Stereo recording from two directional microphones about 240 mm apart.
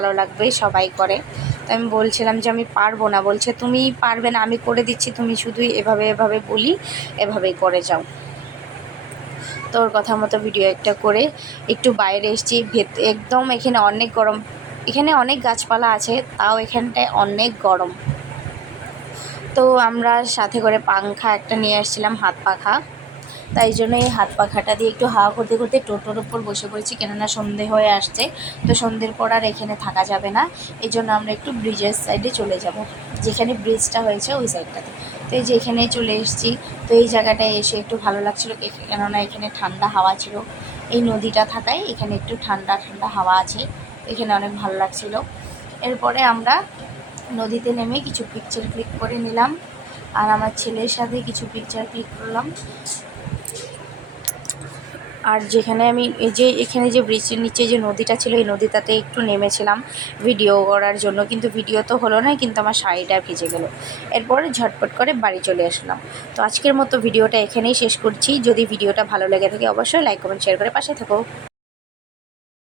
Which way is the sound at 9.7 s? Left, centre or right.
Centre.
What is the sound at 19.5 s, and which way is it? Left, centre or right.
A woman's voice, centre.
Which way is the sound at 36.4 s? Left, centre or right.
Centre.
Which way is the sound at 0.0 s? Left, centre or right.
Centre.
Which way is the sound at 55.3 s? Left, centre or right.
Right.